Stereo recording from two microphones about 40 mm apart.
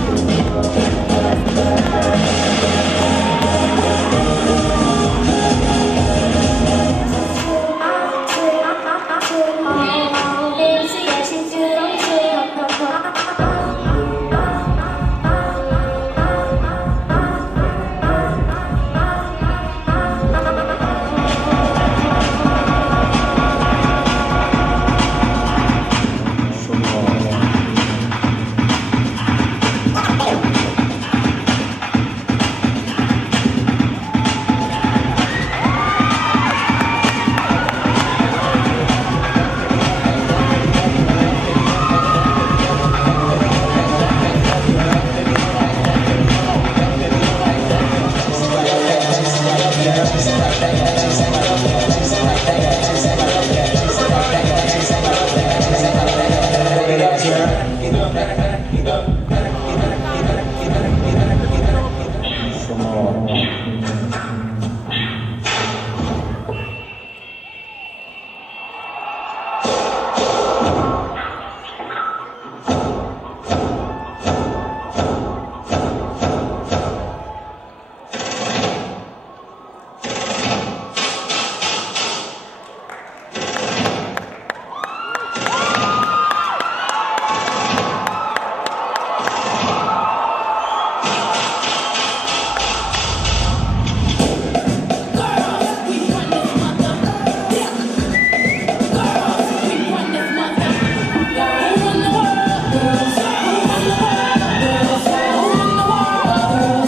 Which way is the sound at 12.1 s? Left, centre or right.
Left.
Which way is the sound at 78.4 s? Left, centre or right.
Centre.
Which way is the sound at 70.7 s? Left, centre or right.
Centre.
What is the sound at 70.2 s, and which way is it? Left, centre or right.
Music, left.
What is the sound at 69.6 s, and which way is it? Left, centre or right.
Music, left.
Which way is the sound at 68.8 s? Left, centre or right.
Centre.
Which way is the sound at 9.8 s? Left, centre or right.
Left.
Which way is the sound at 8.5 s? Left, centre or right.
Centre.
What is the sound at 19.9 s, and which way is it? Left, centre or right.
Music, left.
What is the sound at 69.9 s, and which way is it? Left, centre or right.
Music, centre.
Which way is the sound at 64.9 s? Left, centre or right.
Centre.